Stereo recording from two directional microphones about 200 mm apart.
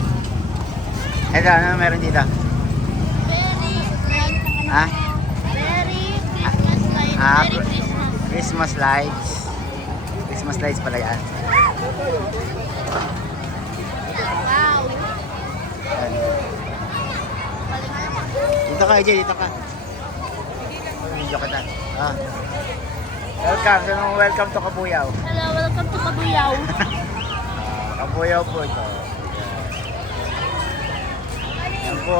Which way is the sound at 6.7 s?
35° right (ahead or behind).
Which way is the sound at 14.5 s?
40° right (ahead or behind).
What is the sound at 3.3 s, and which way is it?
Vehicle, 30° right (ahead or behind).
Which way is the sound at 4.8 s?
Centre (ahead or behind).